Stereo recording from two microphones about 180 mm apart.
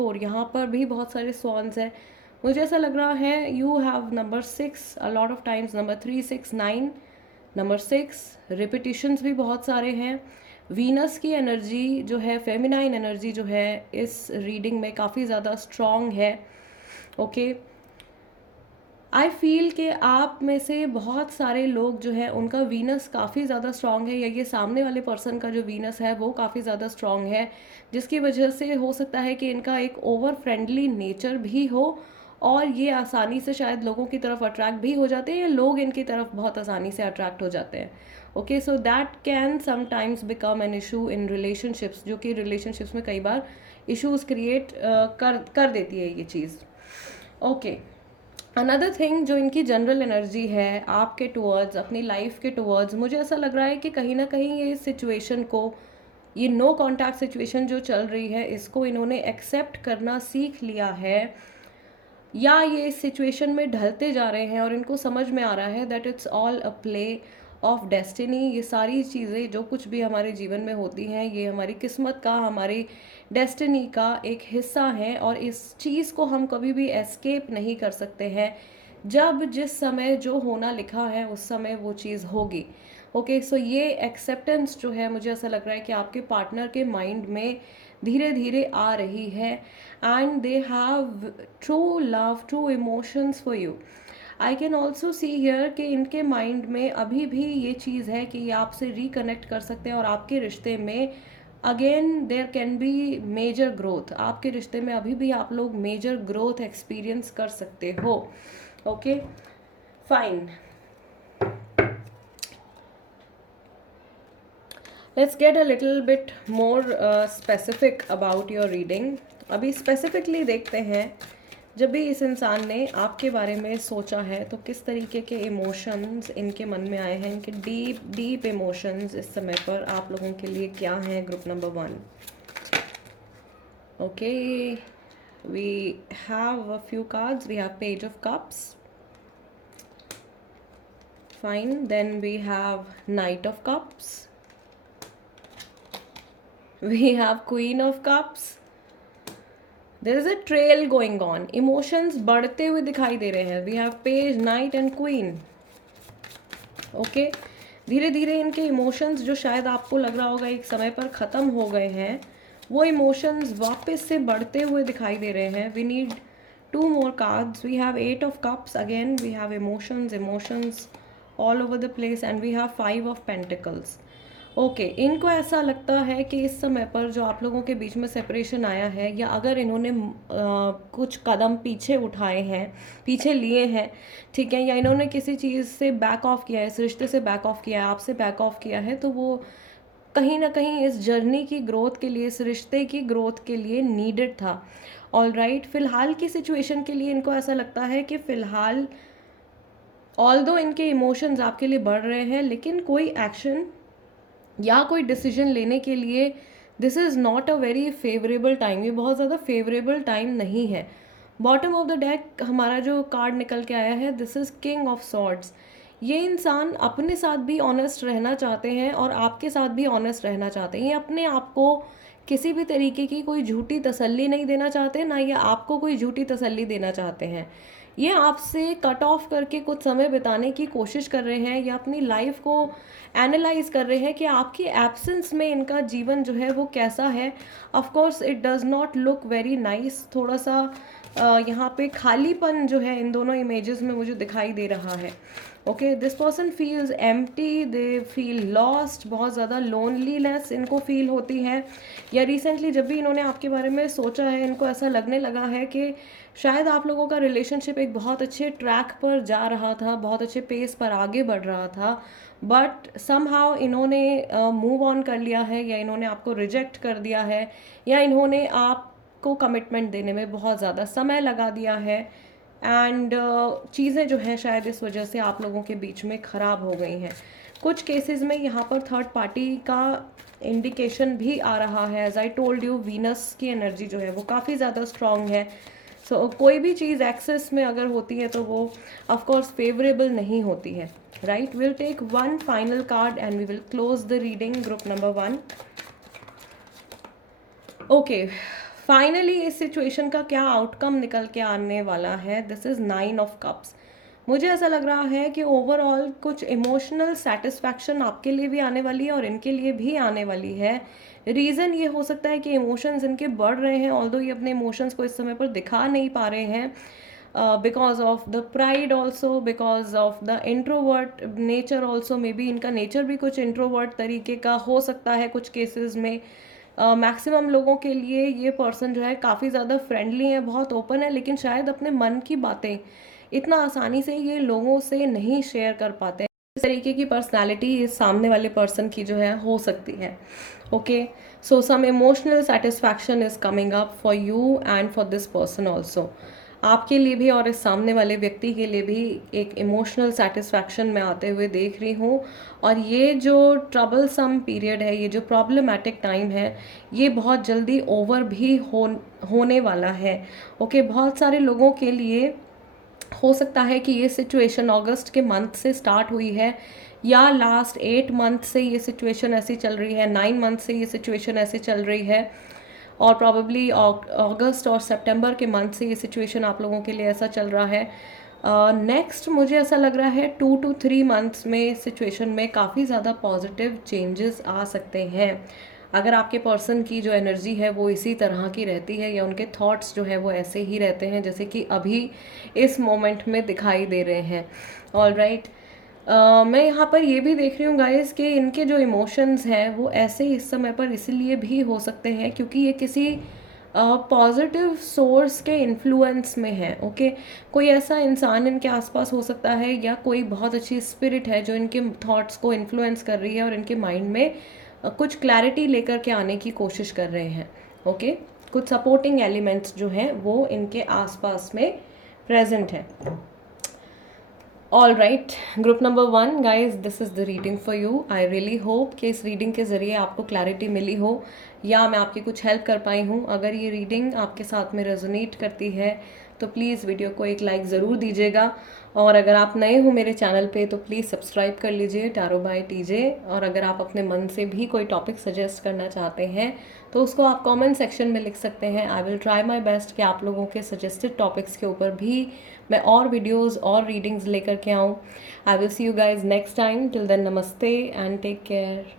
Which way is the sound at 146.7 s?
55° right (ahead or behind).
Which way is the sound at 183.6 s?
50° right (ahead or behind).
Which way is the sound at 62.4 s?
60° right (ahead or behind).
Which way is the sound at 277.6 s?
55° right (ahead or behind).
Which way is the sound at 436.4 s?
55° right (ahead or behind).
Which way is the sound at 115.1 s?
40° right (ahead or behind).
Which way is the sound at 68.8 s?
55° right (ahead or behind).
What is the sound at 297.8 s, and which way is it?
Speech, 55° right (ahead or behind).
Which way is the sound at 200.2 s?
50° right (ahead or behind).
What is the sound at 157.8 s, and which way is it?
Speech, 55° right (ahead or behind).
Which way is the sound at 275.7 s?
55° right (ahead or behind).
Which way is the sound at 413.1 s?
55° right (ahead or behind).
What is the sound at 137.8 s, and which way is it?
Speech, 50° right (ahead or behind).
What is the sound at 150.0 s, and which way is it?
Speech, 55° right (ahead or behind).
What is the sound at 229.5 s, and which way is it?
A woman's voice, 45° right (ahead or behind).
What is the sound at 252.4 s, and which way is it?
A woman's voice, 55° right (ahead or behind).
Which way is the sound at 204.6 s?
55° right (ahead or behind).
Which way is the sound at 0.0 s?
50° right (ahead or behind).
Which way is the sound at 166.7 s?
70° right (ahead or behind).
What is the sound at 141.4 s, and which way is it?
Speech, 55° right (ahead or behind).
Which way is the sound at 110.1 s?
70° right (ahead or behind).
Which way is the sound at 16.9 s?
55° right (ahead or behind).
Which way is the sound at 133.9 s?
50° right (ahead or behind).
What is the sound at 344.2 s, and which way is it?
A woman's voice, 60° right (ahead or behind).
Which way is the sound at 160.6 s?
55° right (ahead or behind).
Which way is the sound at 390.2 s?
60° right (ahead or behind).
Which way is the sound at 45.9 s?
60° right (ahead or behind).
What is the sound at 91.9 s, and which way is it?
Speech, 55° right (ahead or behind).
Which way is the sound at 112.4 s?
50° right (ahead or behind).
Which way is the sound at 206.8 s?
55° right (ahead or behind).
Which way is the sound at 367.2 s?
60° right (ahead or behind).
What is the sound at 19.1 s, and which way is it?
A woman's voice, 55° right (ahead or behind).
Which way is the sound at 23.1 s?
55° right (ahead or behind).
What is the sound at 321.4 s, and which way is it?
A woman's voice, 55° right (ahead or behind).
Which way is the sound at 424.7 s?
50° right (ahead or behind).